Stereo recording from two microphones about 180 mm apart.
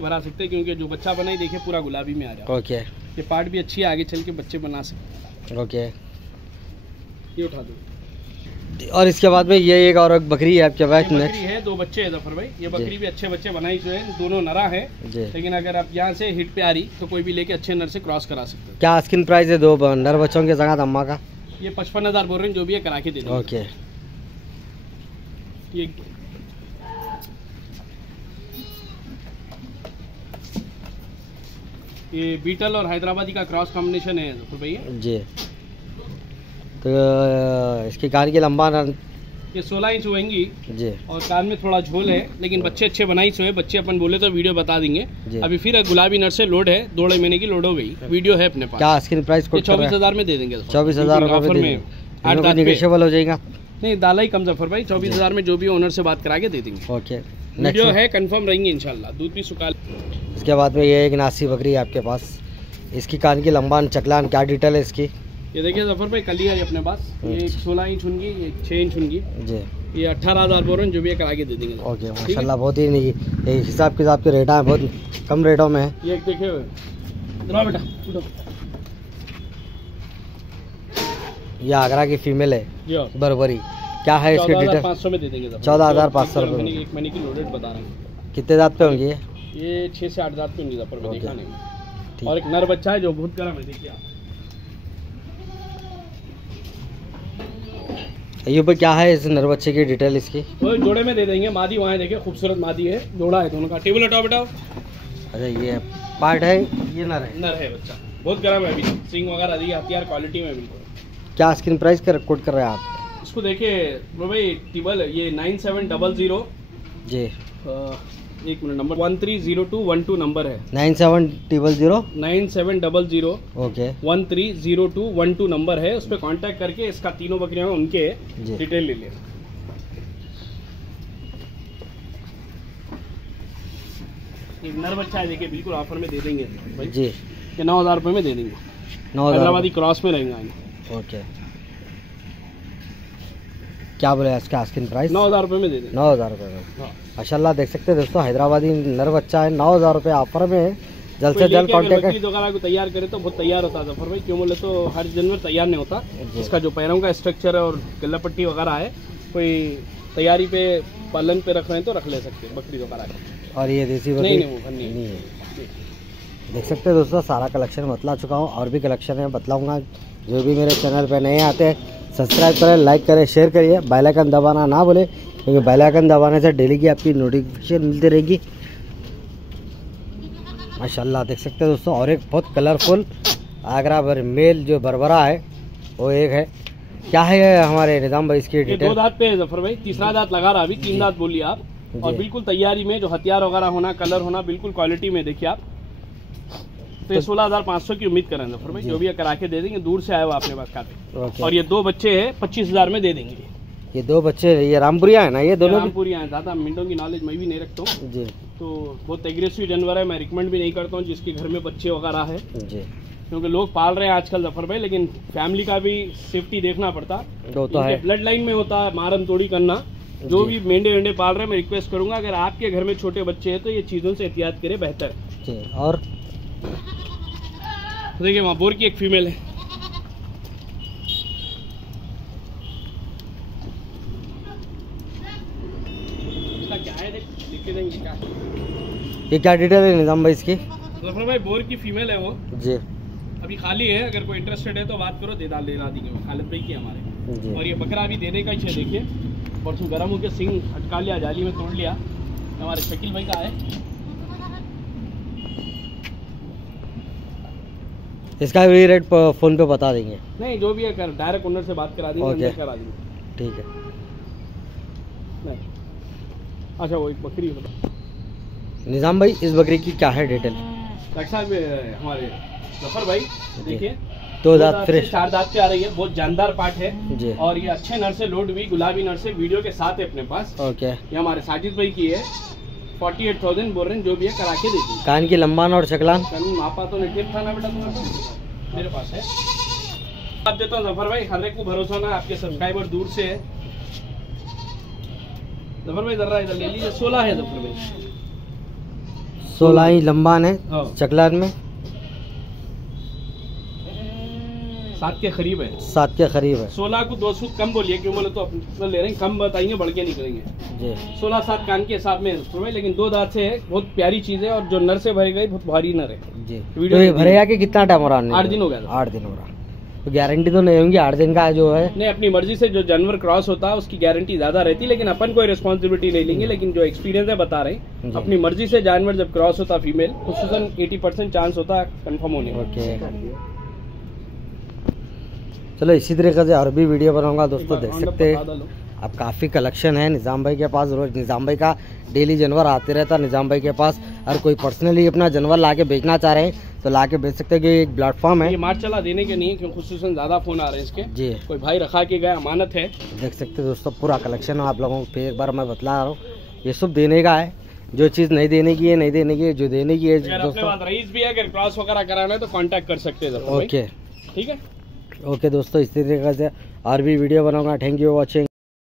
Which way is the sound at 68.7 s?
65° right (ahead or behind).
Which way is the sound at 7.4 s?
90° right.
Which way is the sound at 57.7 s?
65° right (ahead or behind).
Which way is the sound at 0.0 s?
90° right.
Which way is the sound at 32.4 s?
75° right (ahead or behind).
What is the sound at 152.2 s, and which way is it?
Speech, 25° left (ahead or behind).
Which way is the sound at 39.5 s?
80° right.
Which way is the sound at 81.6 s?
5° right (ahead or behind).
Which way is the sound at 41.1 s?
65° right (ahead or behind).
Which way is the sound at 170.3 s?
25° right (ahead or behind).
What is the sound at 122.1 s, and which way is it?
A man's voice, 25° left (ahead or behind).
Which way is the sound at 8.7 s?
Centre (ahead or behind).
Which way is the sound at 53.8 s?
65° right (ahead or behind).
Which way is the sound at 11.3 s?
80° right.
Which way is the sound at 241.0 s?
70° right (ahead or behind).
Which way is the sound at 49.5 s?
70° right (ahead or behind).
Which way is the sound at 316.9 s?
10° right (ahead or behind).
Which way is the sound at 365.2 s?
Centre (ahead or behind).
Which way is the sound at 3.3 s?
70° right (ahead or behind).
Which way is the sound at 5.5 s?
Centre (ahead or behind).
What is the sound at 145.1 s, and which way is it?
Speech, 30° left (ahead or behind).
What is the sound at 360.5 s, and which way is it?
A man's voice, 30° left (ahead or behind).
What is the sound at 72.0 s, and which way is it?
Speech, 25° right (ahead or behind).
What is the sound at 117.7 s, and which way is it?
A man's voice, 35° left (ahead or behind).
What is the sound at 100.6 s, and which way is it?
A man's voice, 35° left (ahead or behind).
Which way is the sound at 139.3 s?
30° left (ahead or behind).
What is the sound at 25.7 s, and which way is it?
Speech, 90° right.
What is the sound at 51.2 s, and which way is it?
Speech, 65° right (ahead or behind).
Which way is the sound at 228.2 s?
65° right (ahead or behind).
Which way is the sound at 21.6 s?
70° right (ahead or behind).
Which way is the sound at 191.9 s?
15° left (ahead or behind).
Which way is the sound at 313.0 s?
30° left (ahead or behind).